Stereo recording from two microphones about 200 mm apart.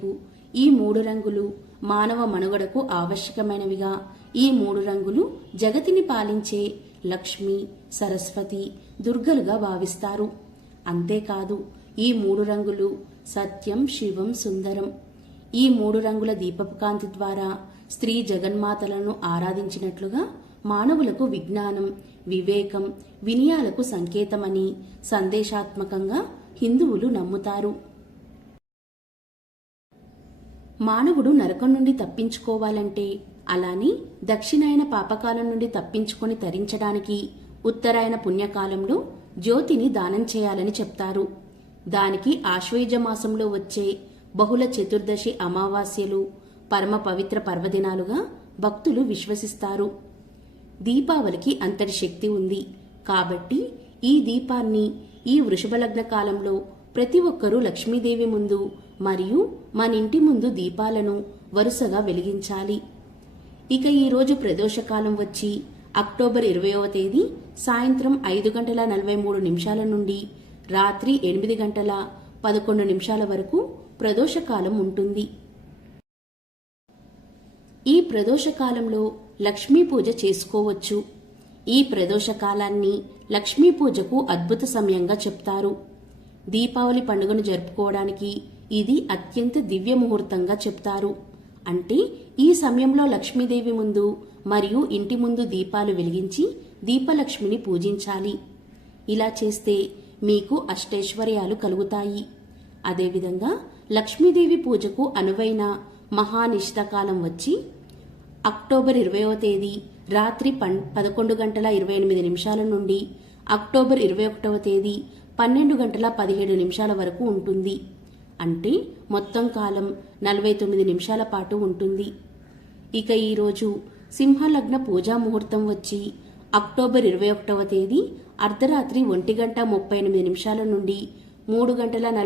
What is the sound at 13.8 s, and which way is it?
Speech, 25° right (ahead or behind).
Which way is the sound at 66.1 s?
30° right (ahead or behind).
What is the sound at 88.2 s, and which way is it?
A woman's voice, 30° right (ahead or behind).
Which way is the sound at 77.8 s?
30° right (ahead or behind).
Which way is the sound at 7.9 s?
25° right (ahead or behind).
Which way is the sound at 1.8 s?
30° right (ahead or behind).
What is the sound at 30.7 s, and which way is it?
A woman's voice, 25° right (ahead or behind).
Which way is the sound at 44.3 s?
30° right (ahead or behind).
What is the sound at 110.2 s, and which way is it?
A woman's voice, 30° right (ahead or behind).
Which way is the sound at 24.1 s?
25° right (ahead or behind).